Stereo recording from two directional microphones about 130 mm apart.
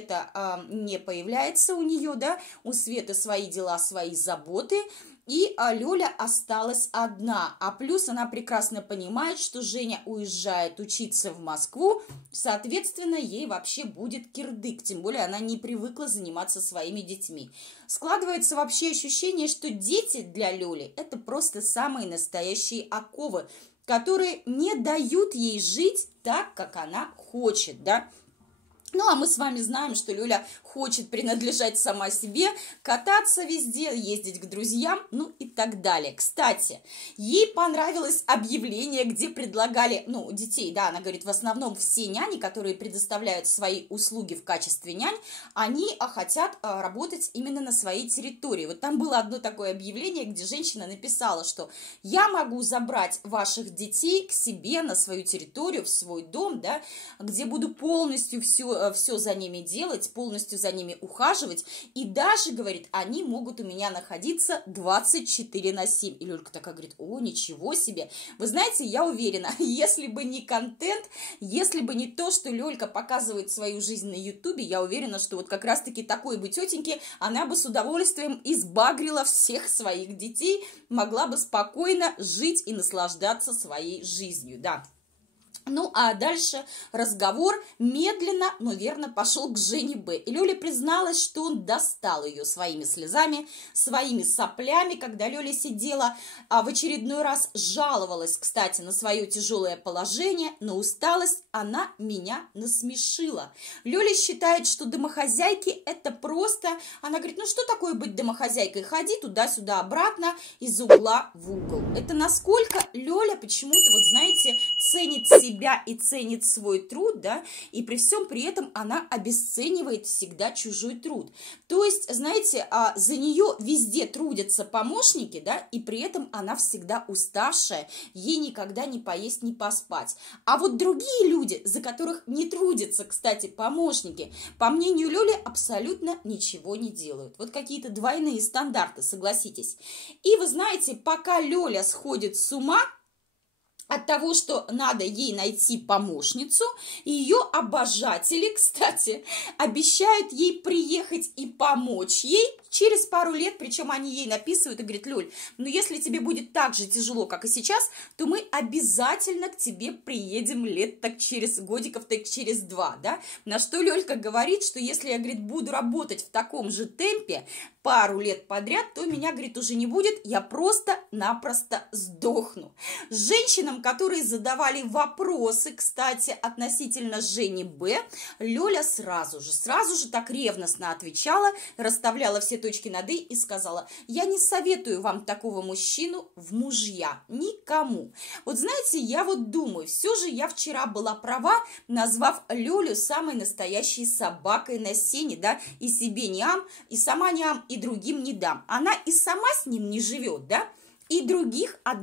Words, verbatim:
а, не появляется у нее, да, у Светы свои дела, свои заботы, и а, Лёля осталась одна, а плюс она прекрасно понимает, что Женя уезжает учиться в Москву, соответственно, ей вообще будет кирдык, тем более она не привыкла заниматься своими детьми. Складывается вообще ощущение, что дети для Лёли – это просто самые настоящие оковы, которые не дают ей жить так, как она хочет, да. Ну, а мы с вами знаем, что Лёля хочет принадлежать сама себе, кататься везде, ездить к друзьям, ну и так далее. Кстати, ей понравилось объявление, где предлагали, ну, детей, да, она говорит, в основном все няни, которые предоставляют свои услуги в качестве нянь, они а, хотят а, работать именно на своей территории. Вот там было одно такое объявление, где женщина написала, что я могу забрать ваших детей к себе на свою территорию, в свой дом, да, где буду полностью все все за ними делать, полностью за ними ухаживать, и даже, говорит, они могут у меня находиться двадцать четыре на семь. И Лёлька такая говорит, о, ничего себе. Вы знаете, я уверена, если бы не контент, если бы не то, что Лёлька показывает свою жизнь на ютубе, я уверена, что вот как раз-таки такой бы тетеньки, она бы с удовольствием избагрила всех своих детей, могла бы спокойно жить и наслаждаться своей жизнью, да. Ну, а дальше разговор медленно, но верно пошел к Жене Б. И Лёля призналась, что он достал ее своими слезами, своими соплями, когда Лёля сидела, а в очередной раз жаловалась, кстати, на свое тяжелое положение, на усталость. Она меня насмешила. Лёля считает, что домохозяйки это просто... Она говорит, ну что такое быть домохозяйкой? Ходи туда-сюда, обратно, из угла в угол. Это насколько Лёля почему-то, вот знаете, ценит себя. себя и ценит свой труд, да, и при всем при этом она обесценивает всегда чужой труд. То есть, знаете, за нее везде трудятся помощники, да, и при этом она всегда уставшая, ей никогда не поесть, не поспать. А вот другие люди, за которых не трудятся, кстати, помощники, по мнению Лёли, абсолютно ничего не делают. Вот какие-то двойные стандарты, согласитесь. И вы знаете, пока Лёля сходит с ума от того, что надо ей найти помощницу, ее обожатели, кстати, обещают ей приехать и помочь ей через пару лет, причем они ей написывают и говорят, Лёль, ну если тебе будет так же тяжело, как и сейчас, то мы обязательно к тебе приедем лет так через годиков, так через два, да, на что Лёлька говорит, что если я, говорит, буду работать в таком же темпе пару лет подряд, то меня, говорит, уже не будет, я просто-напросто сдохну. Женщинам, которые задавали вопросы, кстати, относительно Жени Б, Лёля сразу же, сразу же так ревностно отвечала, расставляла все точки над «и» и сказала, я не советую вам такого мужчину в мужья, никому. Вот знаете, я вот думаю, все же я вчера была права, назвав Лёлю самой настоящей собакой на сене, да, и себе не ам, и сама не ам, и другим не дам. Она и сама с ним не живет, да, и других отдает.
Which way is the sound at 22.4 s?
20° left (ahead or behind).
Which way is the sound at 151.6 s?
45° left (ahead or behind).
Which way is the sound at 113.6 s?
Centre (ahead or behind).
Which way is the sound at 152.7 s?
30° left (ahead or behind).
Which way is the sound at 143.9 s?
40° left (ahead or behind).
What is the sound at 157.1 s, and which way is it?
A woman's voice, 10° left (ahead or behind).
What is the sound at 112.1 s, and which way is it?
Music, 20° left (ahead or behind).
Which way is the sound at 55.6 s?
30° left (ahead or behind).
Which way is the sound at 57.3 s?
20° left (ahead or behind).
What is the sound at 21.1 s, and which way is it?
Speech, 20° left (ahead or behind).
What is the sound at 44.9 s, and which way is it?
Speech, 25° left (ahead or behind).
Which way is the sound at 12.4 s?
40° left (ahead or behind).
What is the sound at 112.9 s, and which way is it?
Speech, 30° left (ahead or behind).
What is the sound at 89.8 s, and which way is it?
Speech, 30° left (ahead or behind).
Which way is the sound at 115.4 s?
15° left (ahead or behind).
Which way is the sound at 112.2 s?
25° left (ahead or behind).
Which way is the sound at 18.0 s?
25° left (ahead or behind).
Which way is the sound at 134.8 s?
25° left (ahead or behind).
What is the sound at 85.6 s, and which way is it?
A woman's voice, 30° left (ahead or behind).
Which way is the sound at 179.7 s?
25° left (ahead or behind).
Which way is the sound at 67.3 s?
35° left (ahead or behind).